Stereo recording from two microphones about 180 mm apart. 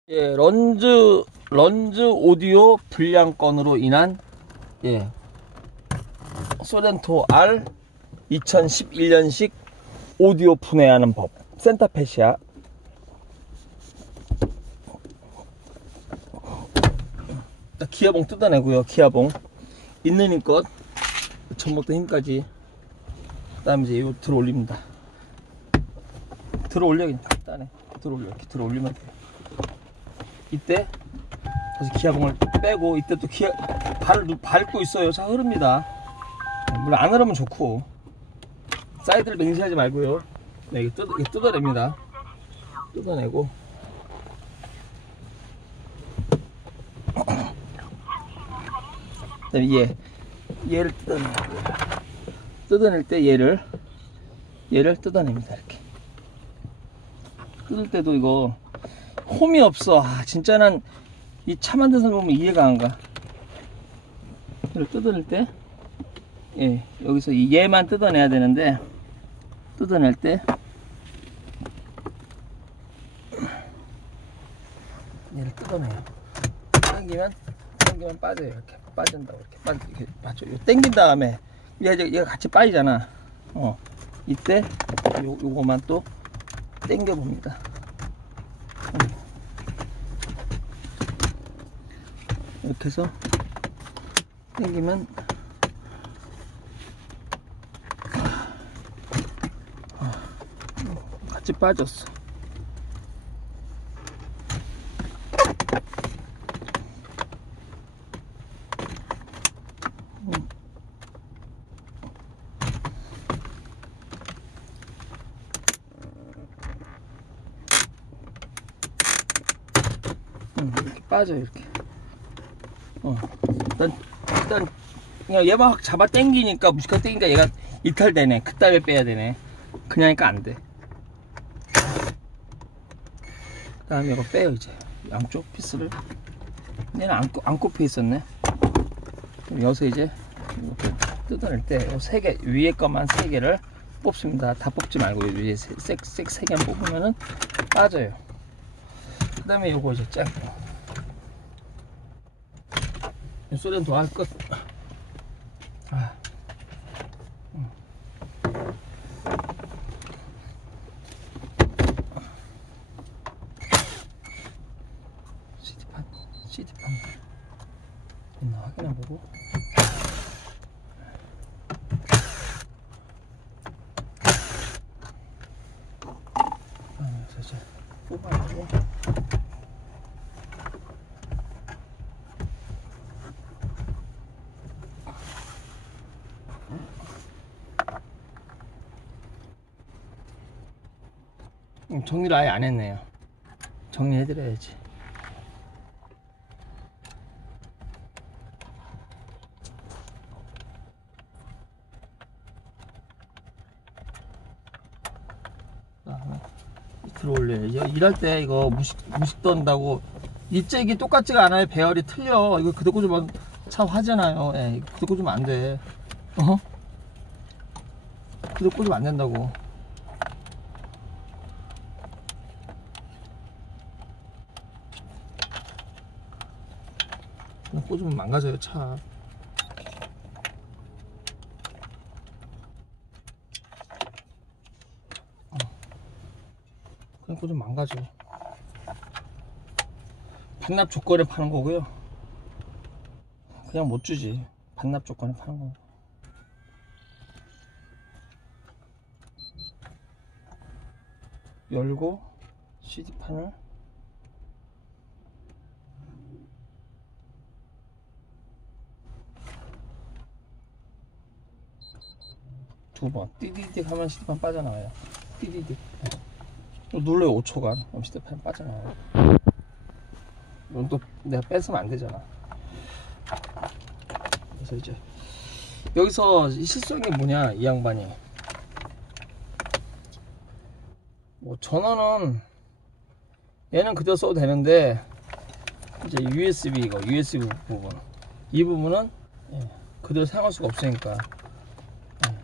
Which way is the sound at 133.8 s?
60° right (ahead or behind).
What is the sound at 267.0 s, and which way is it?
Speech, 45° right (ahead or behind).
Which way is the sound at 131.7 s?
Centre (ahead or behind).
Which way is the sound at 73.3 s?
60° right (ahead or behind).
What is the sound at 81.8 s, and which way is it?
Speech, 90° right.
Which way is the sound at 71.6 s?
55° right (ahead or behind).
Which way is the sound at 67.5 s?
65° right (ahead or behind).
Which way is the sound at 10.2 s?
40° right (ahead or behind).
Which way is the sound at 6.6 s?
50° right (ahead or behind).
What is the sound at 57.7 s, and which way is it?
Speech, 60° right (ahead or behind).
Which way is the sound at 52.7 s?
80° right.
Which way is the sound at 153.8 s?
70° right (ahead or behind).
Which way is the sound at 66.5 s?
65° right (ahead or behind).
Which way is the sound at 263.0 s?
45° right (ahead or behind).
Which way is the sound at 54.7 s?
70° right (ahead or behind).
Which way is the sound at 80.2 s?
75° right (ahead or behind).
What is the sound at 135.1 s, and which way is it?
Speech, 60° right (ahead or behind).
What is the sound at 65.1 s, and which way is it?
Speech, 65° right (ahead or behind).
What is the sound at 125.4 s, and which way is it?
Speech, 60° right (ahead or behind).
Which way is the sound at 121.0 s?
60° right (ahead or behind).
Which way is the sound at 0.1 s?
75° right (ahead or behind).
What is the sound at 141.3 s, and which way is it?
Speech, 55° right (ahead or behind).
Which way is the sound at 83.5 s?
70° right (ahead or behind).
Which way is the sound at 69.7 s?
70° right (ahead or behind).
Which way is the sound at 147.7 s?
65° right (ahead or behind).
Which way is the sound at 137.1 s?
55° right (ahead or behind).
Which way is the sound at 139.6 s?
55° right (ahead or behind).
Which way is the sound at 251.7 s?
45° right (ahead or behind).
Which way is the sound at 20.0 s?
80° right.